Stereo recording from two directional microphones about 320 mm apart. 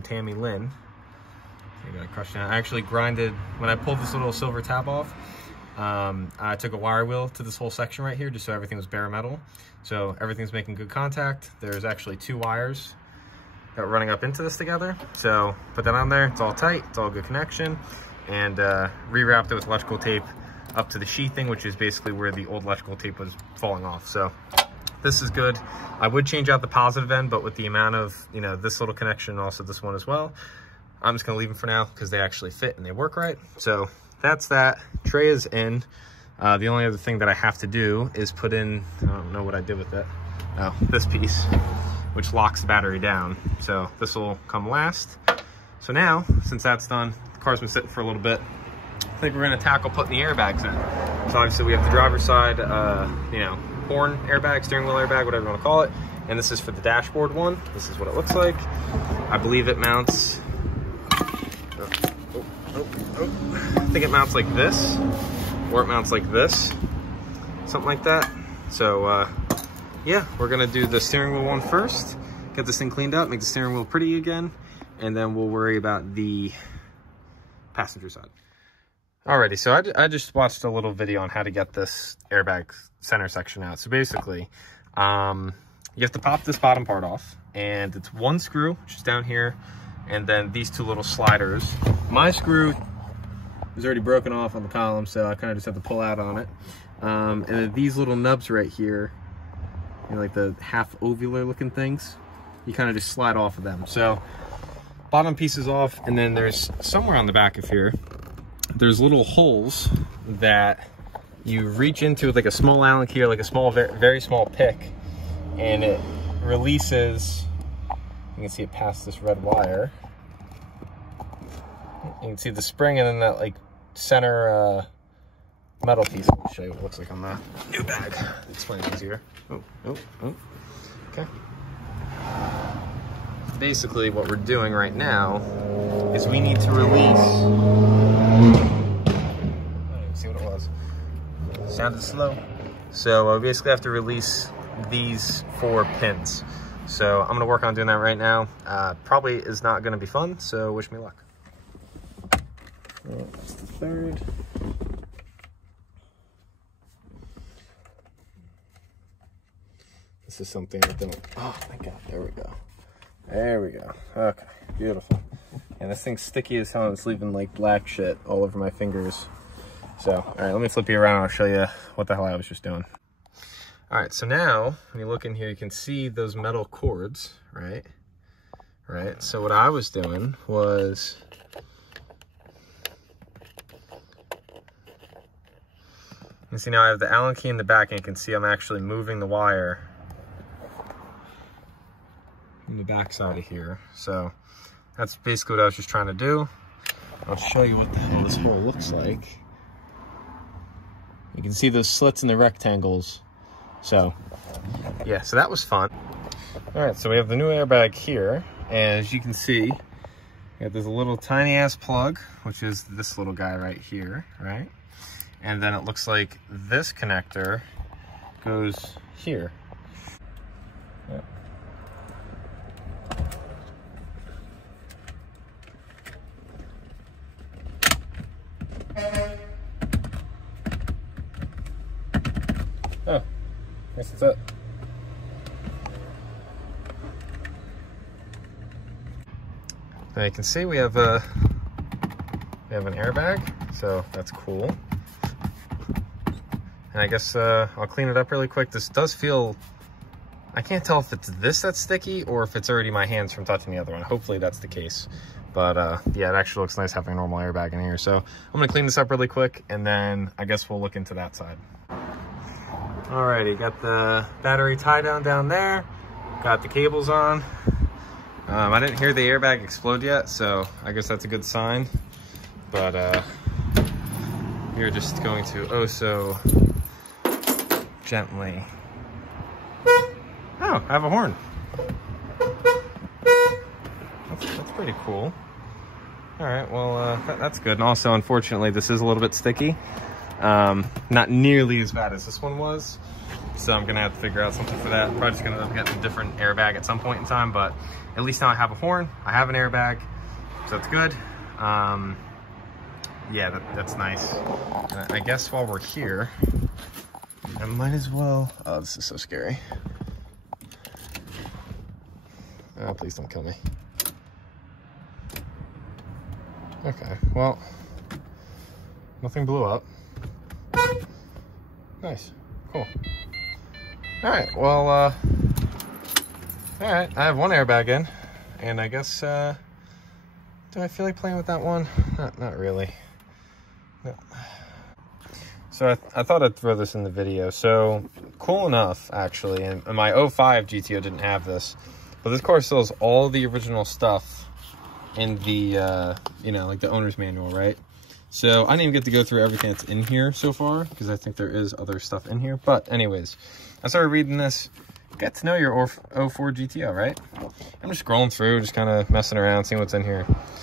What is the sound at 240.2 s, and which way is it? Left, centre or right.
Speech, centre.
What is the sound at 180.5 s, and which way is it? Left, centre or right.
Speech, centre.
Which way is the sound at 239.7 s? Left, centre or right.
Centre.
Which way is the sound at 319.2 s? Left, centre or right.
Centre.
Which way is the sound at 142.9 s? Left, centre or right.
Centre.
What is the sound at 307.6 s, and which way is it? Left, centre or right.
Speech, centre.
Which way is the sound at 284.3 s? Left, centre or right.
Centre.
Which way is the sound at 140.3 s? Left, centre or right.
Centre.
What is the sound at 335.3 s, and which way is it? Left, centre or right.
Speech, centre.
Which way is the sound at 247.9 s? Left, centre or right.
Centre.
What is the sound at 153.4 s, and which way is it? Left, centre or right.
Speech, centre.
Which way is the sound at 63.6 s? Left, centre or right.
Centre.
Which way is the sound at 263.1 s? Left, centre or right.
Centre.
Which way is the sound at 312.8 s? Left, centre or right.
Centre.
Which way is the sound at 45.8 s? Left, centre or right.
Centre.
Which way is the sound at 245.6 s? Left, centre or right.
Centre.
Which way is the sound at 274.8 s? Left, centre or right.
Centre.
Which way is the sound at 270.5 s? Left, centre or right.
Centre.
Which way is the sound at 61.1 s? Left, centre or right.
Centre.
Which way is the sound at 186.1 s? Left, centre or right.
Centre.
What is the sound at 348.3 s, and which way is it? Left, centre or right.
Speech, centre.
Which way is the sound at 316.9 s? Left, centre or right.
Centre.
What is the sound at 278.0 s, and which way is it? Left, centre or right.
Speech, centre.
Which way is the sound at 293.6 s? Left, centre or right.
Centre.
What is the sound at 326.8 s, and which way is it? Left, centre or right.
Speech, centre.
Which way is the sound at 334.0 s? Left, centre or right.
Centre.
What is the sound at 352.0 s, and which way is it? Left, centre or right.
Speech, centre.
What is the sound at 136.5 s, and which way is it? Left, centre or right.
Speech, right.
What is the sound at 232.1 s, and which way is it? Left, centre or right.
Typing, centre.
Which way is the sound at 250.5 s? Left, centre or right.
Centre.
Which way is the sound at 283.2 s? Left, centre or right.
Right.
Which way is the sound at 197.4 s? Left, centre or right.
Centre.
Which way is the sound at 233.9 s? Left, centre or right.
Centre.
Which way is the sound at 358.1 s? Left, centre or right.
Centre.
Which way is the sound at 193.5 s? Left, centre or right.
Centre.